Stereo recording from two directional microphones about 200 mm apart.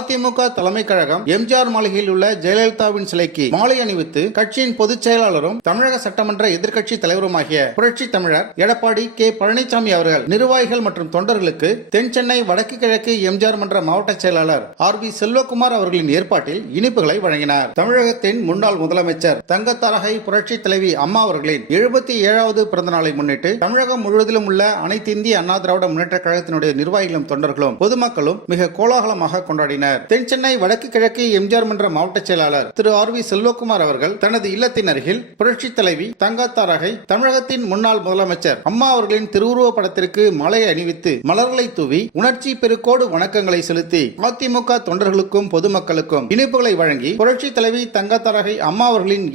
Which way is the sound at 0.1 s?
35° right (ahead or behind).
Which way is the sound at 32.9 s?
40° right (ahead or behind).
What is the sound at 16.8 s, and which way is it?
Speech, 40° right (ahead or behind).